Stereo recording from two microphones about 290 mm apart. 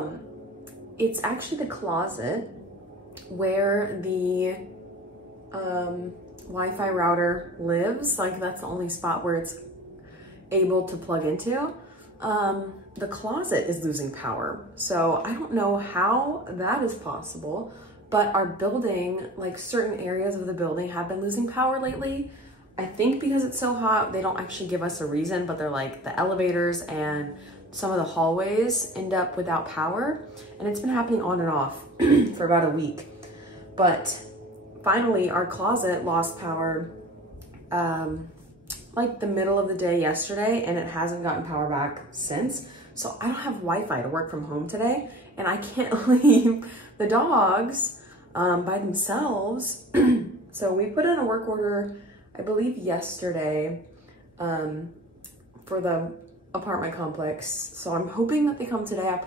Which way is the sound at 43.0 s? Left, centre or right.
Centre.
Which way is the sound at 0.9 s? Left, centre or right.
Centre.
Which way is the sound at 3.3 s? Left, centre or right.
Centre.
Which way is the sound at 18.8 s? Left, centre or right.
Centre.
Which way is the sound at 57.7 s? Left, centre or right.
Centre.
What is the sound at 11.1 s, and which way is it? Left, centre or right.
A woman's voice, centre.